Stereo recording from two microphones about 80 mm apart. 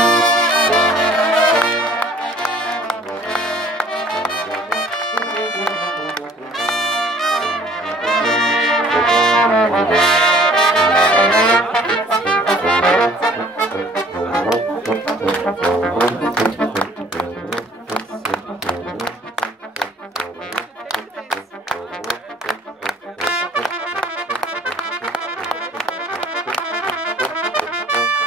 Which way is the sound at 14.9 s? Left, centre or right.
Centre.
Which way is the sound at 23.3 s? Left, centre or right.
Centre.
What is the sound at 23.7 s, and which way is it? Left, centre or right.
Brass instrument, centre.